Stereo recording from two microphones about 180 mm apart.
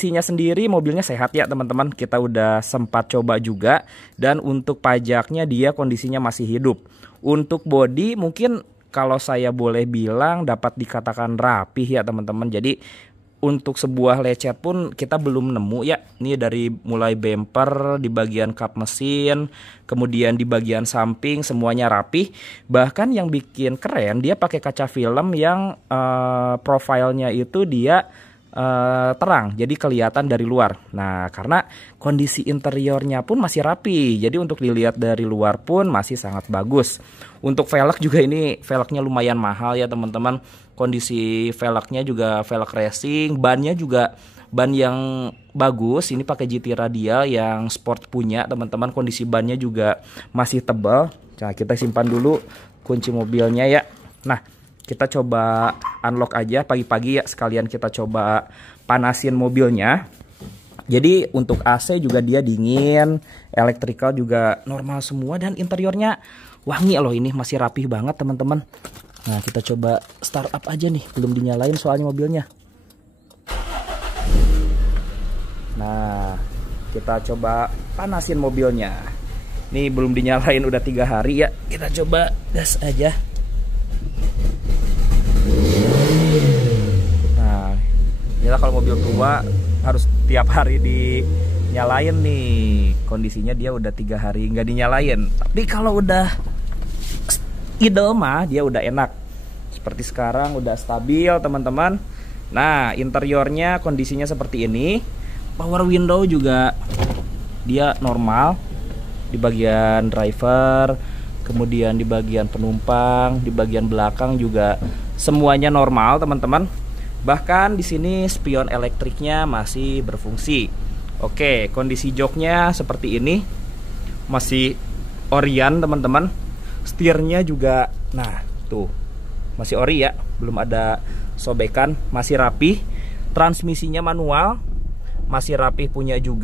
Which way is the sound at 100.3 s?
25° left (ahead or behind).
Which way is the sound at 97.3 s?
15° left (ahead or behind).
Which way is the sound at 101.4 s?
Centre (ahead or behind).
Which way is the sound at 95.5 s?
15° left (ahead or behind).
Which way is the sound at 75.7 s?
25° right (ahead or behind).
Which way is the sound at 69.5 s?
35° right (ahead or behind).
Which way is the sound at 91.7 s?
10° left (ahead or behind).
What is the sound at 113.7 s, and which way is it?
Speech, 5° right (ahead or behind).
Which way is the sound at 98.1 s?
5° right (ahead or behind).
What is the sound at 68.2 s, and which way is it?
Speech, 20° right (ahead or behind).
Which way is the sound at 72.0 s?
5° right (ahead or behind).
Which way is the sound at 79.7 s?
Centre (ahead or behind).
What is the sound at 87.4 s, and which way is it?
Music, centre (ahead or behind).